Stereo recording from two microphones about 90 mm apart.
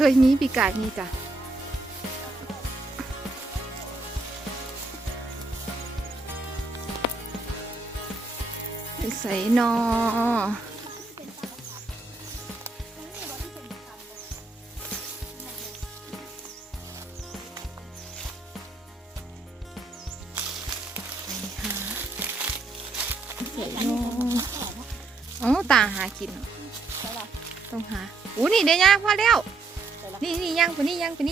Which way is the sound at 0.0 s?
Centre (ahead or behind).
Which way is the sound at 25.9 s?
10° right (ahead or behind).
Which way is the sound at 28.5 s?
5° left (ahead or behind).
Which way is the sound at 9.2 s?
Centre (ahead or behind).